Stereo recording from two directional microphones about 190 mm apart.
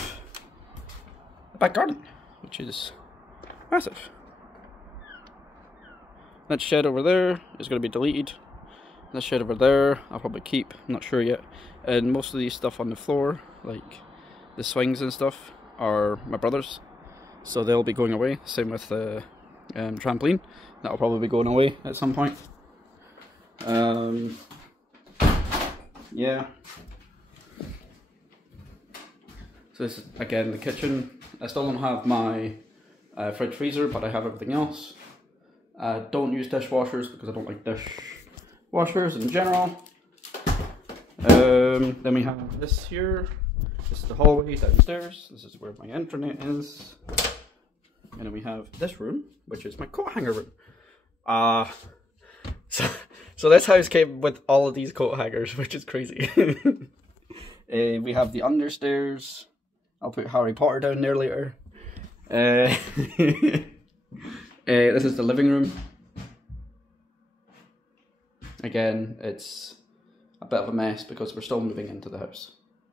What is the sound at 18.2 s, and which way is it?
Speech, centre (ahead or behind).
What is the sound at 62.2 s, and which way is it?
Speech, 15° right (ahead or behind).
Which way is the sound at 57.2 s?
30° right (ahead or behind).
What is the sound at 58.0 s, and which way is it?
Speech, centre (ahead or behind).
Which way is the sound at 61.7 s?
35° right (ahead or behind).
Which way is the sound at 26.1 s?
15° right (ahead or behind).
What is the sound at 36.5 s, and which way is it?
Speech, 5° right (ahead or behind).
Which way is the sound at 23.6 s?
20° right (ahead or behind).